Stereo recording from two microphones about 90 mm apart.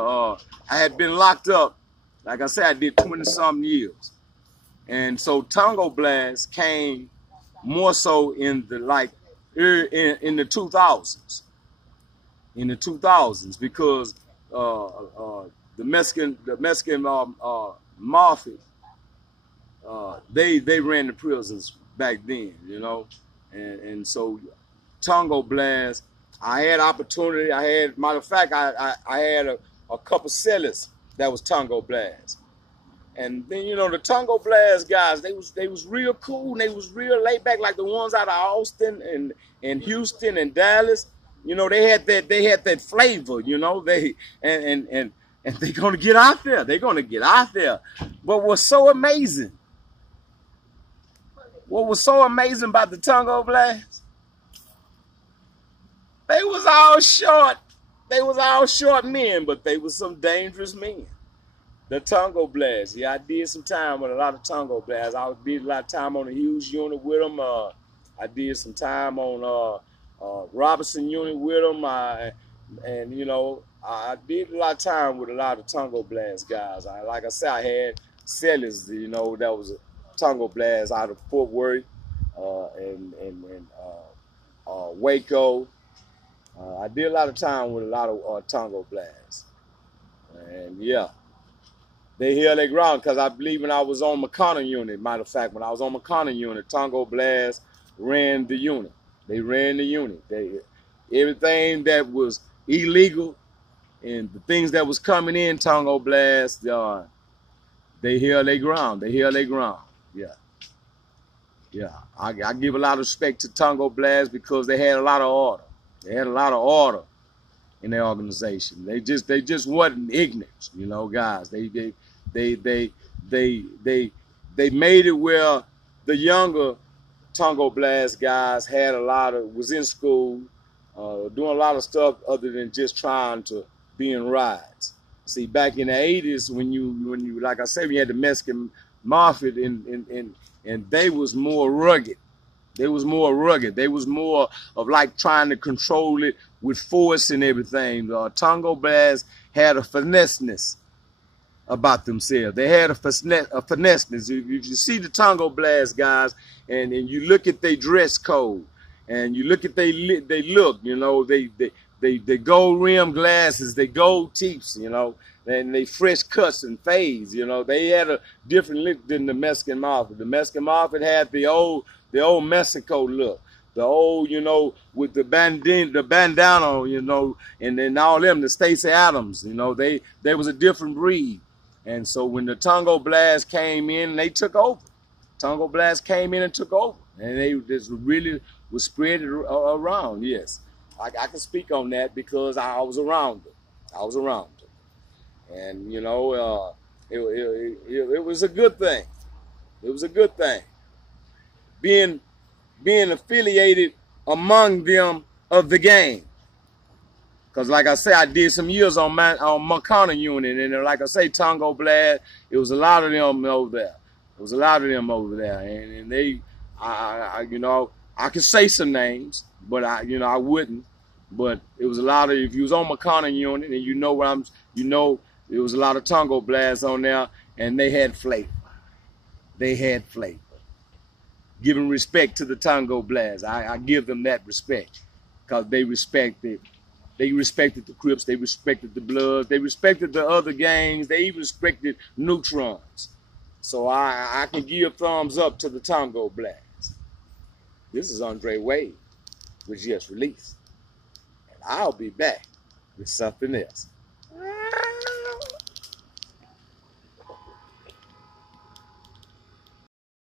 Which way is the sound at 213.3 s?
40° left (ahead or behind).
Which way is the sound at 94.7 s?
50° left (ahead or behind).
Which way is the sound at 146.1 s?
30° left (ahead or behind).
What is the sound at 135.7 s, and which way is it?
Speech, 20° left (ahead or behind).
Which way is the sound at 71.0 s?
60° left (ahead or behind).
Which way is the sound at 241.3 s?
40° left (ahead or behind).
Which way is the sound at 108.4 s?
40° left (ahead or behind).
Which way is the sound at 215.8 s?
40° left (ahead or behind).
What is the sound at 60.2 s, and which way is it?
A man's voice, 70° left (ahead or behind).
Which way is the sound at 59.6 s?
85° left.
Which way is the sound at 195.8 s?
40° left (ahead or behind).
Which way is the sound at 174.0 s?
55° left (ahead or behind).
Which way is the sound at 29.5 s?
60° left (ahead or behind).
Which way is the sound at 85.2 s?
20° left (ahead or behind).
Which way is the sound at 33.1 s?
60° left (ahead or behind).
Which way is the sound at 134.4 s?
60° left (ahead or behind).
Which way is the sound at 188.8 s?
55° left (ahead or behind).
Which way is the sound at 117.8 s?
25° left (ahead or behind).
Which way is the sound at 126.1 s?
60° left (ahead or behind).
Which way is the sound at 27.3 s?
45° left (ahead or behind).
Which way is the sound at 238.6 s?
25° left (ahead or behind).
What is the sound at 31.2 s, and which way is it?
Speech, 60° left (ahead or behind).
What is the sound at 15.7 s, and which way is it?
Speech, 55° left (ahead or behind).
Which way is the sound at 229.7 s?
15° left (ahead or behind).